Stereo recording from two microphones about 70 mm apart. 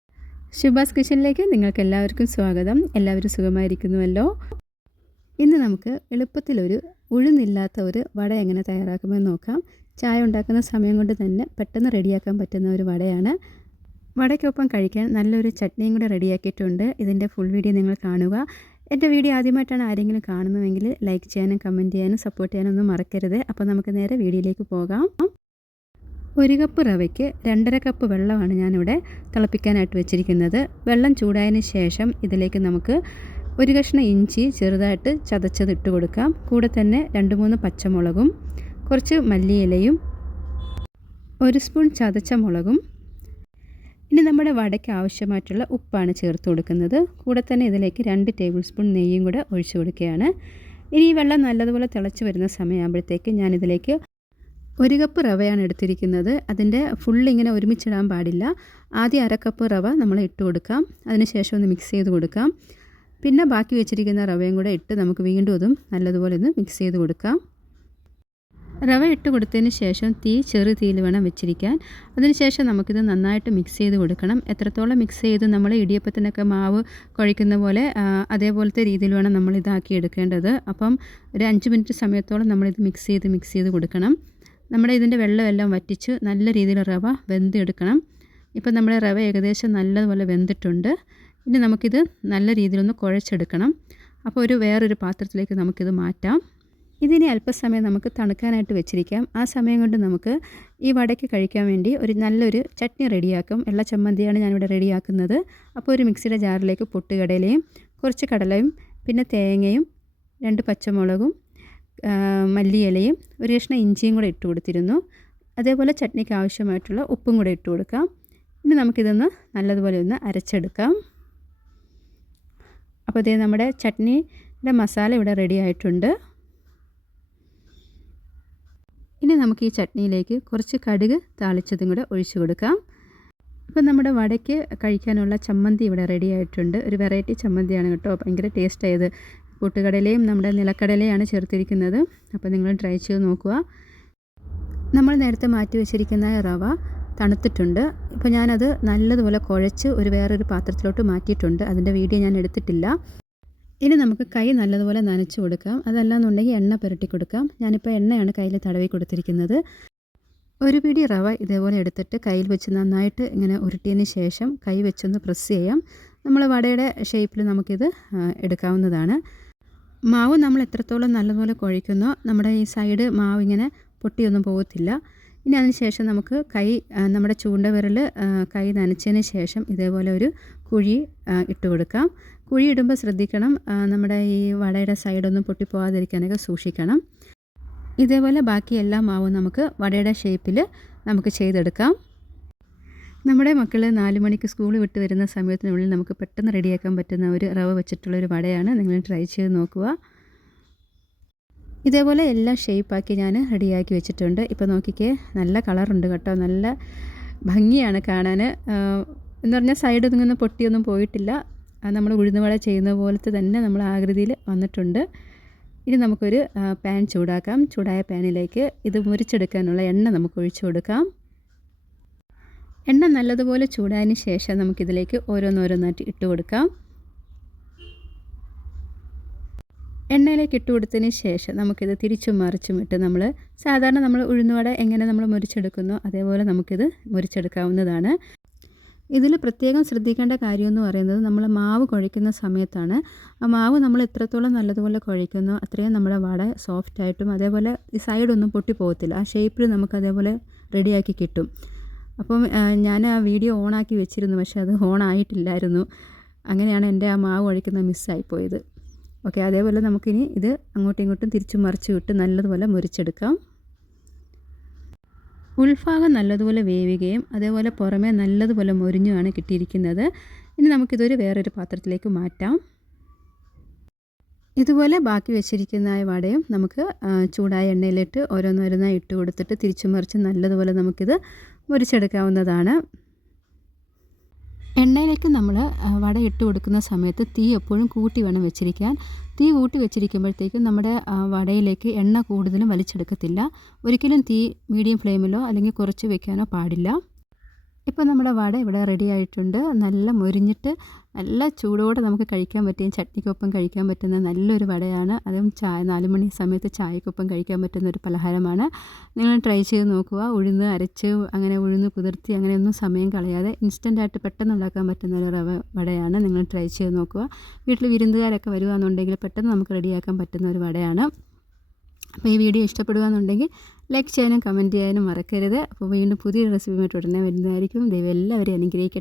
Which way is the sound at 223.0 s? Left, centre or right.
Centre.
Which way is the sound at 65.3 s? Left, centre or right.
Left.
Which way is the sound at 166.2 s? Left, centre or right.
Left.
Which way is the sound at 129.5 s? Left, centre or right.
Left.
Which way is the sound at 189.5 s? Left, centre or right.
Left.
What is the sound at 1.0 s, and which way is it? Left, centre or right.
A woman's voice, left.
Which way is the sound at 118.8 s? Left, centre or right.
Left.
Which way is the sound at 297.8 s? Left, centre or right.
Left.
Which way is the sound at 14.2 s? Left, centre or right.
Left.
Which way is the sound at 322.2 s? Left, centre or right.
Left.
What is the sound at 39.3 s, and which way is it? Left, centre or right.
Speech, left.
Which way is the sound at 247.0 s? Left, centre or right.
Left.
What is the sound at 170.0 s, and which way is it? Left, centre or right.
A woman's voice, centre.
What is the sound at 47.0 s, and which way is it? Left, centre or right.
A woman's voice, left.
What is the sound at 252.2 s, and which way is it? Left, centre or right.
Speech, left.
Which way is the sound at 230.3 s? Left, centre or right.
Left.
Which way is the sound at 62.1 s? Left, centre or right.
Left.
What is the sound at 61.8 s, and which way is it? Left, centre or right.
Speech, left.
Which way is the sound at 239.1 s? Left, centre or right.
Left.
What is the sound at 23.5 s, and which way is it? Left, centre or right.
Speech, left.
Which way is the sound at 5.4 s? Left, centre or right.
Left.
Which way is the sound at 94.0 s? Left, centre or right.
Centre.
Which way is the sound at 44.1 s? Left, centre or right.
Centre.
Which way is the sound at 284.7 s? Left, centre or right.
Left.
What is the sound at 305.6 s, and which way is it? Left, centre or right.
Speech, left.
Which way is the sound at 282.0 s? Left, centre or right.
Left.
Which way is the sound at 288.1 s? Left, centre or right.
Left.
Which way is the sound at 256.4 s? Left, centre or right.
Left.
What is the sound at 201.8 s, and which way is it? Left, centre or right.
A woman's voice, left.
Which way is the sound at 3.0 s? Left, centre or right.
Left.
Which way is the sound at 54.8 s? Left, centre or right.
Left.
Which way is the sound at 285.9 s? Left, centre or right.
Left.